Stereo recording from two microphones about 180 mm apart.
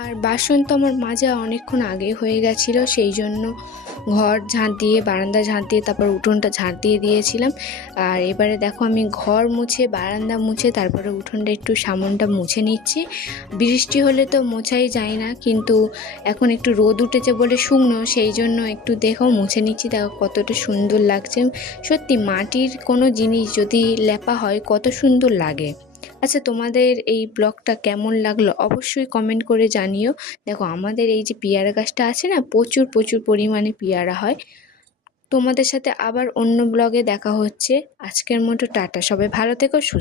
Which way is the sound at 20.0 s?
55° left (ahead or behind).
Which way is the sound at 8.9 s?
45° left (ahead or behind).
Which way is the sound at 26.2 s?
55° left (ahead or behind).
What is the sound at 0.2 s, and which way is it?
Speech, 60° left (ahead or behind).